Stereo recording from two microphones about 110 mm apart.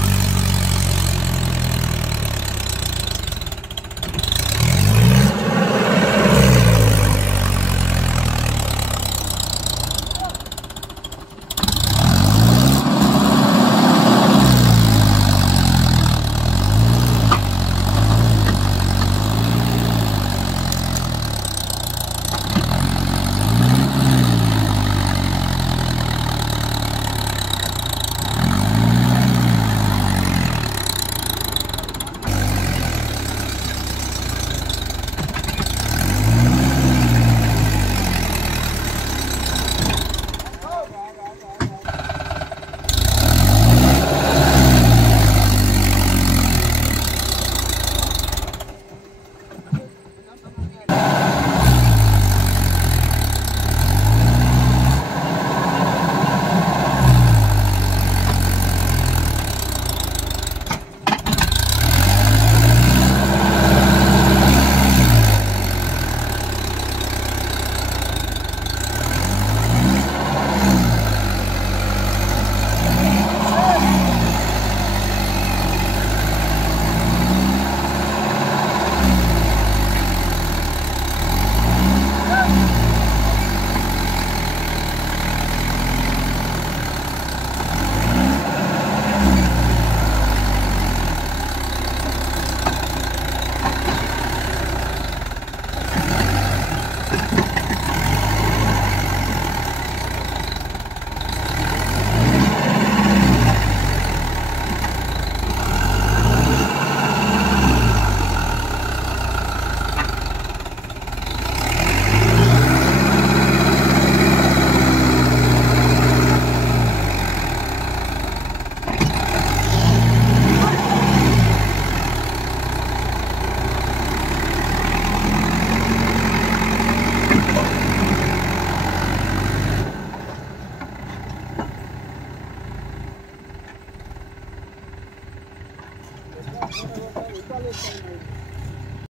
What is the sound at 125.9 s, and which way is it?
Vehicle, 10° left (ahead or behind).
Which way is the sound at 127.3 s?
15° left (ahead or behind).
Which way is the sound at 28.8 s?
5° left (ahead or behind).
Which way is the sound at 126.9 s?
40° left (ahead or behind).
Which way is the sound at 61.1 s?
20° left (ahead or behind).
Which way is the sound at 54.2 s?
15° left (ahead or behind).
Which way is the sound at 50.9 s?
15° left (ahead or behind).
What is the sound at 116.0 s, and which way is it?
Vehicle, 15° left (ahead or behind).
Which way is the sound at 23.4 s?
5° left (ahead or behind).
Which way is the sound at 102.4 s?
10° left (ahead or behind).